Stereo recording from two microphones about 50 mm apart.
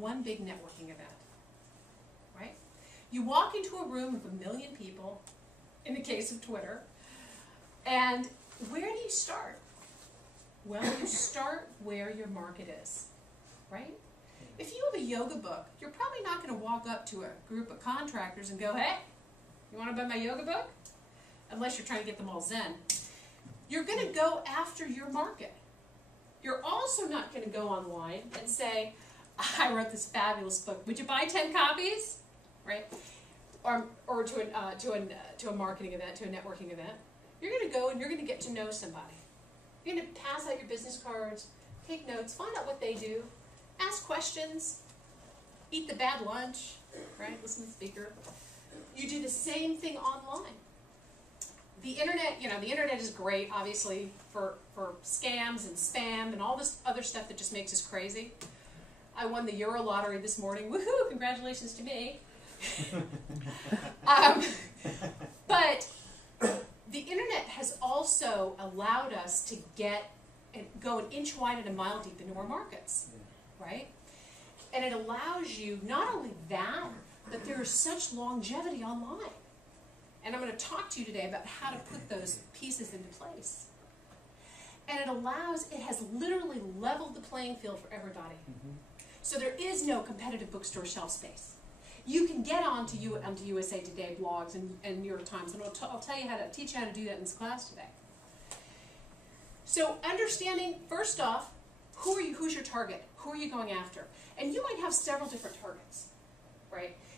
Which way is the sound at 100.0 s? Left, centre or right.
Centre.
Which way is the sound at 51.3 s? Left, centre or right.
Centre.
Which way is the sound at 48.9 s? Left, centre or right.
Centre.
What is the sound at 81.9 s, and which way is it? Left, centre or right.
A woman's voice, centre.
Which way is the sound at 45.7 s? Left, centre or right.
Centre.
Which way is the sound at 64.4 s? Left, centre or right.
Centre.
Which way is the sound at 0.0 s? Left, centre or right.
Centre.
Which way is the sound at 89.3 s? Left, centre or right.
Centre.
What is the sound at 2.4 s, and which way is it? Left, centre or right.
A woman's voice, centre.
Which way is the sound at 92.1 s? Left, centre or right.
Centre.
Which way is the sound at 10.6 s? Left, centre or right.
Centre.